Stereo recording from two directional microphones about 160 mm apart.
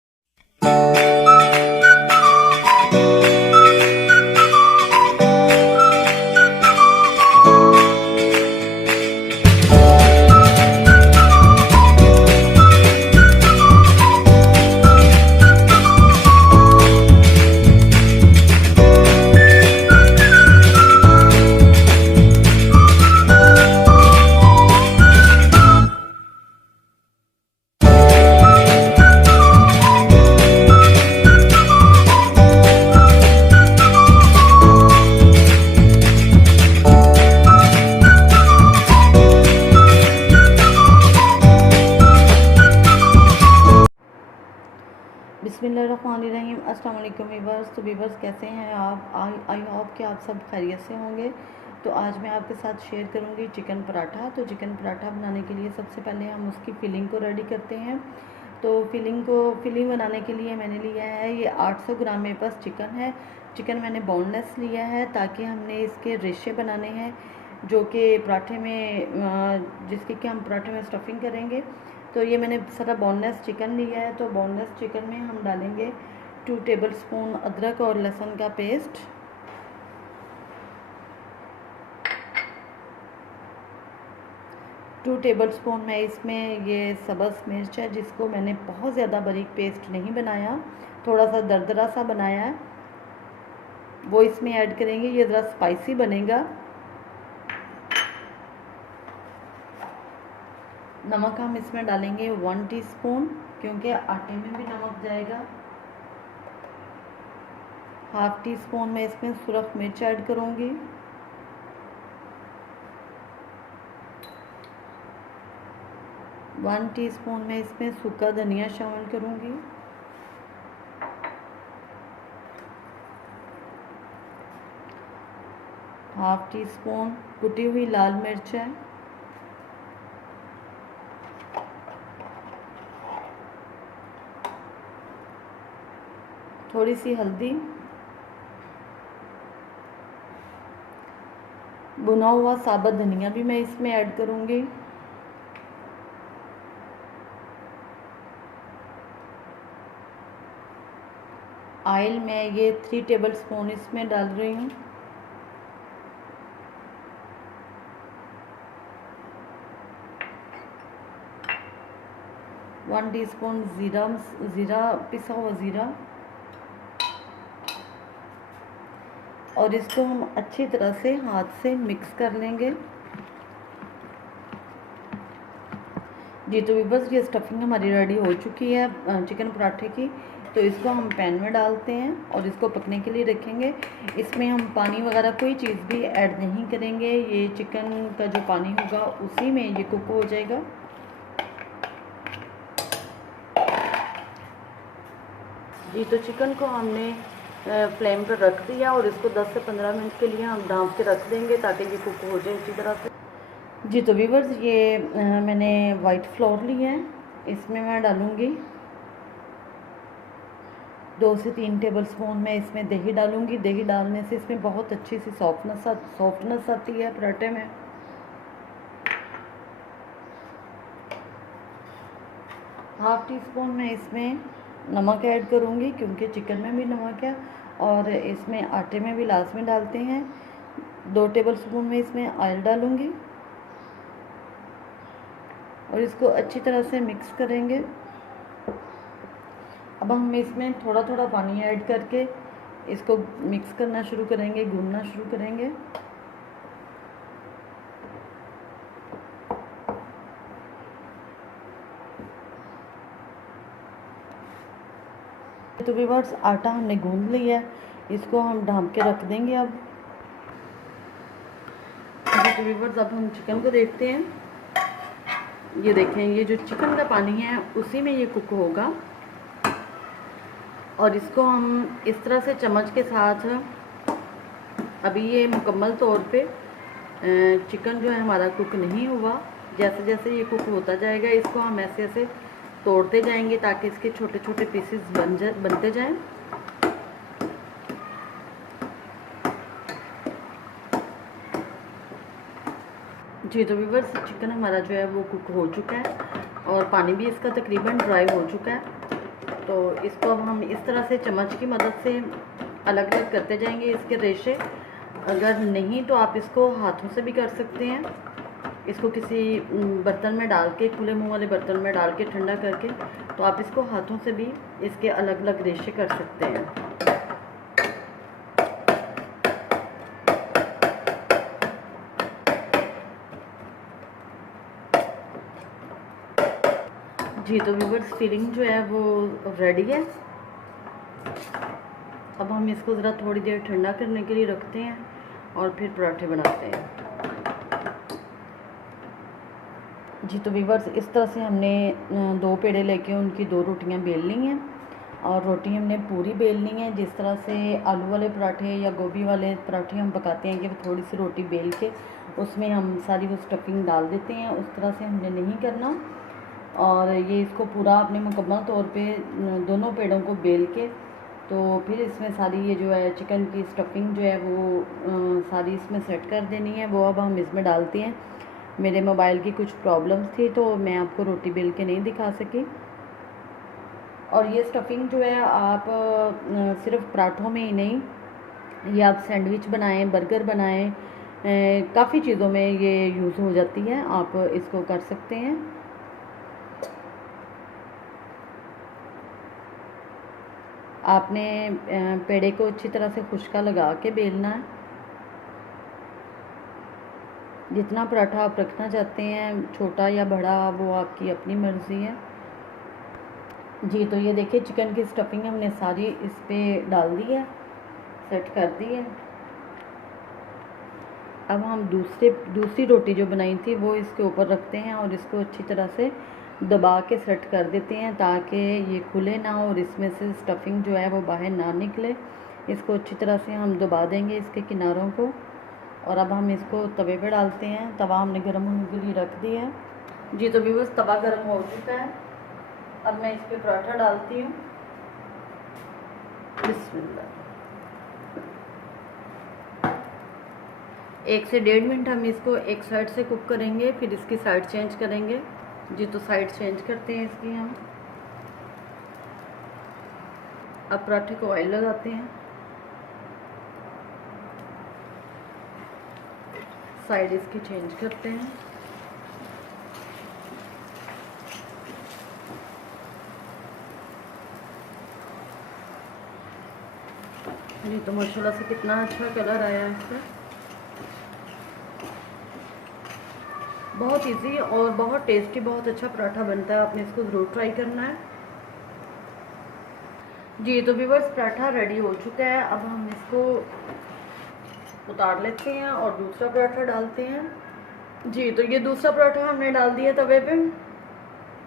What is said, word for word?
बिस्मिल्लाहिर्रहमानिर्रहीम। अस्सलाम वालेकुम वीवर्स। तो वीवर्स कैसे हैं आप? आई आई होप कि आप सब खैरियत से होंगे। तो आज मैं आपके साथ शेयर करूंगी चिकन पराठा। तो चिकन पराठा बनाने के लिए सबसे पहले हम उसकी फिलिंग को रेडी करते हैं। तो फिलिंग को फिलिंग बनाने के लिए मैंने लिया है ये आठ सौ ग्राम मेरे पास चिकन है। चिकन मैंने बोनलेस लिया है ताकि हमने इसके रेशे बनाने हैं जो कि पराठे में जिसके कि हम पराठे में स्टफिंग करेंगे। तो ये मैंने सारा बोनलेस चिकन लिया है। तो बोनलेस चिकन में हम डालेंगे टू टेबल स्पून अदरक और लहसुन का पेस्ट, टू टेबल स्पून मैं इसमें ये सब्ज़ मिर्च है जिसको मैंने बहुत ज़्यादा बारीक पेस्ट नहीं बनाया, थोड़ा सा दरदरा सा बनाया है, वो इसमें ऐड करेंगे। ये ज़रा स्पाइसी बनेगा। नमक हम इसमें डालेंगे वन टीस्पून क्योंकि आटे में भी नमक जाएगा। हाफ टी स्पून मैं इसमें सुरख मिर्च ऐड करूँगी। वन टीस्पून मैं इसमें सूखा धनिया शामिल करूँगी। हाफ टी स्पून कुटी हुई लाल मिर्च है। थोड़ी सी हल्दी, भुना हुआ साबुत धनिया भी मैं इसमें ऐड करूँगी। ऑयल मैं ये थ्री टेबल स्पून इसमें डाल रही हूँ। वन टीस्पून ज़ीरा ज़ीरा पिसा हुआ ज़ीरा, और इसको हम अच्छी तरह से हाथ से मिक्स कर लेंगे। जी तो बस ये स्टफिंग हमारी रेडी हो चुकी है चिकन पराठे की। तो इसको हम पैन में डालते हैं और इसको पकने के लिए रखेंगे। इसमें हम पानी वगैरह कोई चीज़ भी ऐड नहीं करेंगे। ये चिकन का जो पानी होगा उसी में ये कुक हो जाएगा। जी तो चिकन को हमने फ्लेम पर रख दिया और इसको दस से पंद्रह मिनट के लिए हम ढाँप के रख देंगे ताकि ये कुक हो जाए अच्छी तरह से। जी तो व्यूअर्स ये मैंने वाइट फ्लोर ली है, इसमें मैं डालूँगी दो से तीन टेबल स्पून मैं इसमें दही डालूँगी। दही डालने से इसमें बहुत अच्छी सी सॉफ्टनेस सॉफ्टनेस आती है पराठे में। हाफ टी स्पून मैं इसमें नमक ऐड करूँगी क्योंकि चिकन में भी नमक है और इसमें आटे में भी लास्ट में डालते हैं। दो टेबल स्पून में इसमें ऑयल डालूँगी और इसको अच्छी तरह से मिक्स करेंगे। अब हम इसमें थोड़ा थोड़ा पानी ऐड करके इसको मिक्स करना शुरू करेंगे, गूंदना शुरू करेंगे। तो व्यूअर्स आटा हमने गूंद लिया है, इसको हम ढाँप के रख देंगे। अब तो व्यूअर्स अब हम चिकन को देखते हैं। ये देखें, ये जो चिकन का पानी है उसी में ये कुक होगा और इसको हम इस तरह से चम्मच के साथ, अभी ये मुकम्मल तौर पे चिकन जो है हमारा कुक नहीं हुआ। जैसे जैसे ये कुक होता जाएगा इसको हम ऐसे ऐसे तोड़ते जाएंगे ताकि इसके छोटे छोटे पीसेस बन जा बनते जाएं। जी तो व्यूअर्स चिकन हमारा जो है वो कुक हो चुका है और पानी भी इसका तकरीबन ड्राई हो चुका है। तो इसको अब हम इस तरह से चम्मच की मदद से अलग अलग करते जाएंगे इसके रेशे। अगर नहीं तो आप इसको हाथों से भी कर सकते हैं। इसको किसी बर्तन में डाल के, खुले मुंह वाले बर्तन में डाल के ठंडा करके, तो आप इसको हाथों से भी इसके अलग अलग रेशे कर सकते हैं। जी तो व्यूअर्स फिलिंग जो है वो रेडी है। अब हम इसको ज़रा थोड़ी देर ठंडा करने के लिए रखते हैं और फिर पराठे बनाते हैं। जी तो व्यूअर्स इस तरह से हमने दो पेड़े लेके उनकी दो रोटियां बेल ली हैं और रोटी हमने पूरी बेलनी है। जिस तरह से आलू वाले पराठे या गोभी वाले पराठे हम पकाते हैं कि थोड़ी सी रोटी बेल के उसमें हम सारी वो स्टफिंग डाल देते हैं, उस तरह से हमने नहीं करना। और ये इसको पूरा अपने मुकम्मल तौर पे दोनों पेड़ों को बेल के, तो फिर इसमें सारी ये जो है चिकन की स्टफिंग जो है वो आ, सारी इसमें सेट कर देनी है। वो अब हम इसमें डालते हैं। मेरे मोबाइल की कुछ प्रॉब्लम्स थी तो मैं आपको रोटी बेल के नहीं दिखा सकी। और ये स्टफिंग जो है आप आ, सिर्फ पराठों में ही नहीं, ये आप सैंडविच बनाएं, बर्गर बनाएं, काफ़ी चीज़ों में ये यूज़ हो जाती है। आप इसको कर सकते हैं। आपने पेड़े को अच्छी तरह से खुश्का लगा के बेलना है। जितना पराठा आप रखना चाहते हैं, छोटा या बड़ा, वो आपकी अपनी मर्ज़ी है। जी तो ये देखिए चिकन की स्टफिंग हमने सारी इस पर डाल दी है, सेट कर दी है। अब हम दूसरे दूसरी रोटी जो बनाई थी वो इसके ऊपर रखते हैं और इसको अच्छी तरह से दबा के सेट कर देते हैं ताकि ये खुले ना और इसमें से स्टफिंग जो है वो बाहर ना निकले। इसको अच्छी तरह से हम दबा देंगे इसके किनारों को। और अब हम इसको तवे पे डालते हैं। तवा हमने गर्म होने के लिए रख दिया है। जी तो व्यूअर्स तवा गर्म हो चुका है। अब मैं इस पर पराठा डालती हूँ। बिस्मिल्लाह। एक से डेढ़ मिनट हम इसको एक साइड से कुक करेंगे, फिर इसकी साइड चेंज करेंगे। जी तो साइड चेंज करते हैं इसकी हम। अब पराठे को ऑयल लगाते हैं। साइड इसकी चेंज करते हैं। जी तो माशाल्लाह से कितना अच्छा कलर आया है इसका। बहुत इजी और बहुत टेस्टी, बहुत अच्छा पराठा बनता है। आपने इसको ज़रूर ट्राई करना है। जी तो व्यूअर्स पराठा रेडी हो चुका है। अब हम इसको उतार लेते हैं और दूसरा पराठा डालते हैं। जी तो ये दूसरा पराठा हमने डाल दिया तवे पे।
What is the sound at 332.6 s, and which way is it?
Speech, 45° left (ahead or behind).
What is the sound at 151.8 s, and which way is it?
A woman's voice, 50° left (ahead or behind).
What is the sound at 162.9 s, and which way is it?
A woman's voice, 60° left (ahead or behind).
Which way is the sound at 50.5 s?
65° left (ahead or behind).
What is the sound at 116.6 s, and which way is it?
A woman's voice, 55° left (ahead or behind).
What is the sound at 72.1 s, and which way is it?
A woman's voice, 65° left (ahead or behind).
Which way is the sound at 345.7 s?
35° left (ahead or behind).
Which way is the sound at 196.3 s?
15° left (ahead or behind).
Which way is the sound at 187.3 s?
65° left (ahead or behind).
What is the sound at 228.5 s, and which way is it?
A woman's voice, 55° left (ahead or behind).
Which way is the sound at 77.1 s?
60° left (ahead or behind).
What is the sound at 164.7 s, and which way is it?
A woman's voice, 55° left (ahead or behind).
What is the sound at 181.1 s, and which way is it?
A woman's voice, 65° left (ahead or behind).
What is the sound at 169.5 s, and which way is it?
Speech, 65° left (ahead or behind).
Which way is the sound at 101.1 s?
60° left (ahead or behind).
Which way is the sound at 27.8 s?
Centre (ahead or behind).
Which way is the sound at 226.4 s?
70° left (ahead or behind).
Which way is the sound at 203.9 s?
55° left (ahead or behind).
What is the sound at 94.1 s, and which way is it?
A woman's voice, 60° left (ahead or behind).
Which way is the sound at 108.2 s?
50° left (ahead or behind).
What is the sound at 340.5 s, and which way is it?
A woman's voice, 35° left (ahead or behind).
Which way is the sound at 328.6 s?
55° left (ahead or behind).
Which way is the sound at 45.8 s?
45° left (ahead or behind).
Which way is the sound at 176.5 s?
55° left (ahead or behind).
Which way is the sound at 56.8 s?
60° left (ahead or behind).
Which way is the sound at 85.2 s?
50° left (ahead or behind).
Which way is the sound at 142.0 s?
45° left (ahead or behind).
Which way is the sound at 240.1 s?
60° left (ahead or behind).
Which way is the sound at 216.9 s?
70° left (ahead or behind).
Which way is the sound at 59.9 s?
60° left (ahead or behind).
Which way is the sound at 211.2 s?
55° left (ahead or behind).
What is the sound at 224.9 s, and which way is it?
A woman's voice, 45° left (ahead or behind).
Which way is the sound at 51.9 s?
65° left (ahead or behind).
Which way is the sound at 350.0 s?
55° left (ahead or behind).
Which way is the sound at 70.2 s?
70° left (ahead or behind).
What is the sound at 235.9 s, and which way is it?
A woman's voice, 55° left (ahead or behind).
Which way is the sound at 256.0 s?
30° left (ahead or behind).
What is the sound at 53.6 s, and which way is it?
Speech, 70° left (ahead or behind).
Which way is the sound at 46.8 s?
50° left (ahead or behind).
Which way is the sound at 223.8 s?
55° left (ahead or behind).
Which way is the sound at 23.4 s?
Centre (ahead or behind).